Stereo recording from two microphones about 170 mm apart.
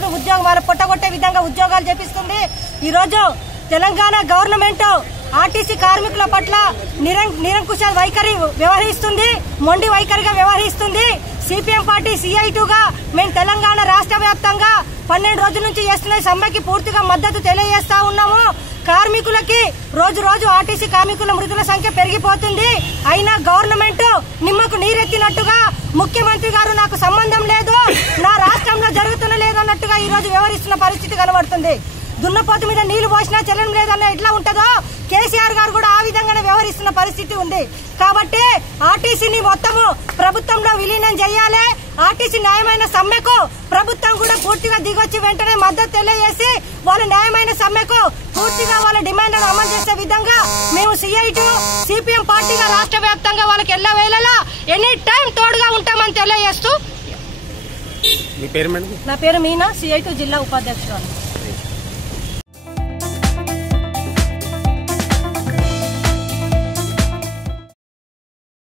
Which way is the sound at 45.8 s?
45° left (ahead or behind).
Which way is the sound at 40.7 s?
45° left (ahead or behind).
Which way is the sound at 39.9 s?
10° left (ahead or behind).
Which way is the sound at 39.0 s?
45° left (ahead or behind).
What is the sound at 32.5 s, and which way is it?
Speech, 50° left (ahead or behind).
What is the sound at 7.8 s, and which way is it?
Speech, 45° left (ahead or behind).